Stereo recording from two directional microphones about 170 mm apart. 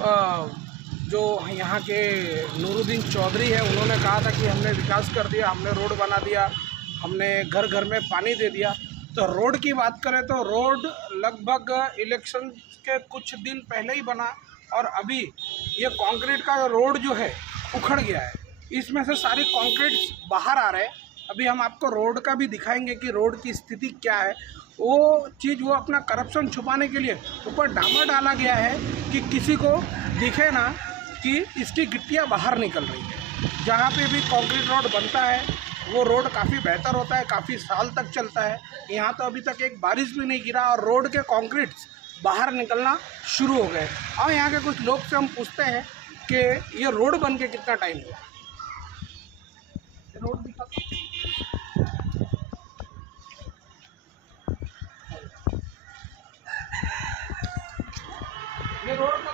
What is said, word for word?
जो यहाँ के नूरुद्दीन चौधरी है, उन्होंने कहा था कि हमने विकास कर दिया, हमने रोड बना दिया, हमने घर घर में पानी दे दिया। तो रोड की बात करें तो रोड लगभग इलेक्शन के कुछ दिन पहले ही बना और अभी ये कंक्रीट का रोड जो है उखड़ गया है। इसमें से सारी कंक्रीट बाहर आ रहे हैं। अभी हम आपको रोड का भी दिखाएंगे कि रोड की स्थिति क्या है। वो चीज़ वो अपना करप्शन छुपाने के लिए ऊपर डामर डाला गया है कि किसी को दिखे ना कि इसकी गिट्टियाँ बाहर निकल रही है। जहाँ पे भी कंक्रीट रोड बनता है वो रोड काफ़ी बेहतर होता है, काफ़ी साल तक चलता है। यहाँ तो अभी तक एक बारिश भी नहीं गिरा और रोड के कंक्रीट बाहर निकलना शुरू हो गए। और यहाँ के कुछ लोग से हम पूछते हैं कि ये रोड बन के कितना टाइम हुआ। रोड दिखा ये रोड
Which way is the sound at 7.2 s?
30° right (ahead or behind).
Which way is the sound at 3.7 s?
25° right (ahead or behind).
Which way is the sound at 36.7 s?
35° right (ahead or behind).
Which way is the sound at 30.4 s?
25° right (ahead or behind).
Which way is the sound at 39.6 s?
30° right (ahead or behind).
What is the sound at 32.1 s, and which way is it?
A man's voice, 30° right (ahead or behind).